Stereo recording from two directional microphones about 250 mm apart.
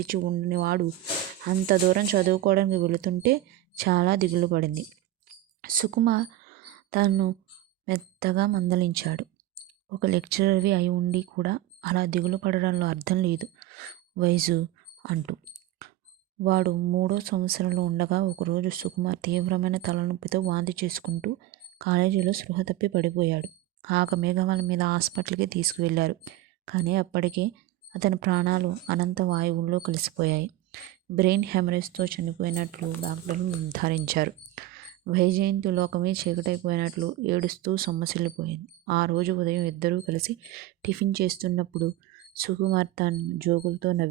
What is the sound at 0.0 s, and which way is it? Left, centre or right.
Speech, right.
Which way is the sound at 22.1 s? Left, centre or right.
Right.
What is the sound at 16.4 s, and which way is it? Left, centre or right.
Speech, right.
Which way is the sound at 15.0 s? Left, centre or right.
Right.